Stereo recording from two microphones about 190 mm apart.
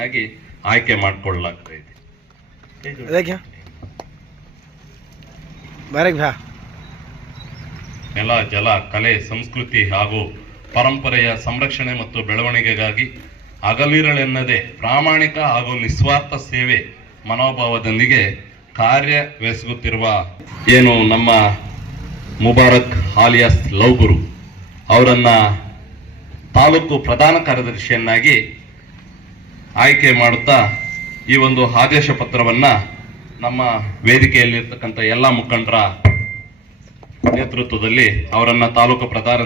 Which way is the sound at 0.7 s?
65° left (ahead or behind).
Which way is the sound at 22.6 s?
70° left (ahead or behind).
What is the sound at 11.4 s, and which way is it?
A man's voice, 75° left (ahead or behind).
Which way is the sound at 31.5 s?
65° left (ahead or behind).